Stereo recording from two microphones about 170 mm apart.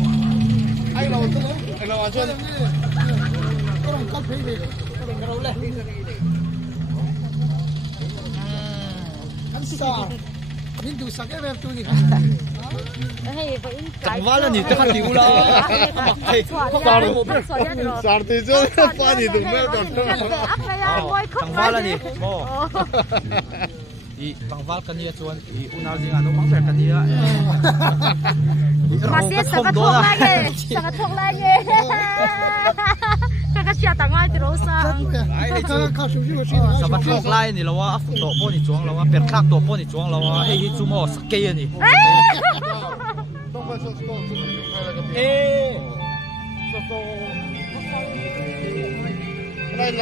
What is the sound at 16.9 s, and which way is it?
Speech, 40° left (ahead or behind).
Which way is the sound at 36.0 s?
40° left (ahead or behind).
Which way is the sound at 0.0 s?
40° right (ahead or behind).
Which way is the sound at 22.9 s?
80° left.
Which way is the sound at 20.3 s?
20° left (ahead or behind).